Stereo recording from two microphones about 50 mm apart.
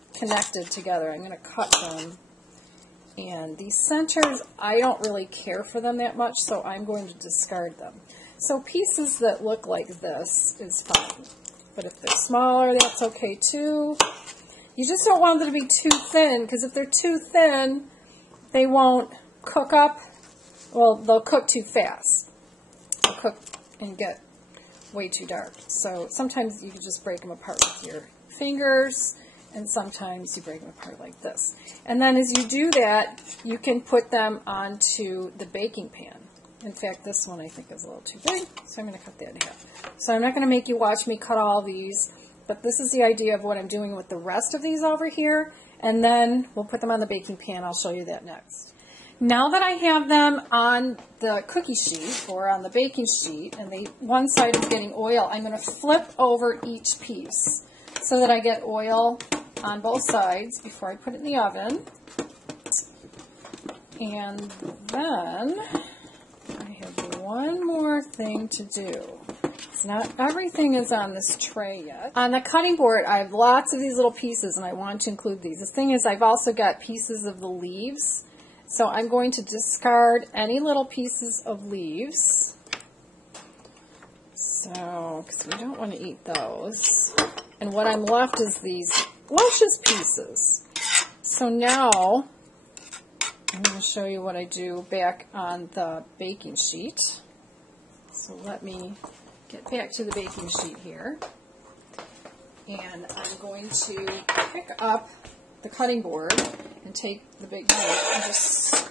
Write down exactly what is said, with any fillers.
connected together. I'm going to cut them. And these centers, I don't really care for them that much, so I'm going to discard them. So pieces that look like this is fine. But if they're smaller, that's okay too. You just don't want them to be too thin, because if they're too thin, they won't cook up. Well, they'll cook too fast. They'll cook and get way too dark. So sometimes you can just break them apart with your fingers, and sometimes you break them apart like this. And then as you do that, you can put them onto the baking pan. In fact, this one I think is a little too big, so I'm going to cut that in half. So I'm not going to make you watch me cut all these, but this is the idea of what I'm doing with the rest of these over here, and then we'll put them on the baking pan. I'll show you that next. Now that I have them on the cookie sheet or on the baking sheet, and the one side is getting oil, I'm going to flip over each piece so that I get oil on both sides before I put it in the oven. And then I have one more thing to do. It's not everything is on this tray yet. On the cutting board, I have lots of these little pieces, and I want to include these. The thing is, I've also got pieces of the leaves, so I'm going to discard any little pieces of leaves. So, because we don't want to eat those. And what I'm left is these luscious pieces. So now, I'm going to show you what I do back on the baking sheet. So let me get back to the baking sheet here. And I'm going to pick up the cutting board and take the big knife and just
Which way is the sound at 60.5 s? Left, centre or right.
Left.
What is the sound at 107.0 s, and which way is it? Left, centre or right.
A woman's voice, right.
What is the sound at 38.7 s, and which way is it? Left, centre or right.
A woman's voice, left.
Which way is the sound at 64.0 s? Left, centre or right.
Left.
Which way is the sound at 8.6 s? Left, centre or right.
Left.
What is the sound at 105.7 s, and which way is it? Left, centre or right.
Music, centre.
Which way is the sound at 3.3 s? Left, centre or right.
Left.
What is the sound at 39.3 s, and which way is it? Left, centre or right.
Speech, centre.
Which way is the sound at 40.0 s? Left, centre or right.
Left.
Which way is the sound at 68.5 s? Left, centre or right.
Left.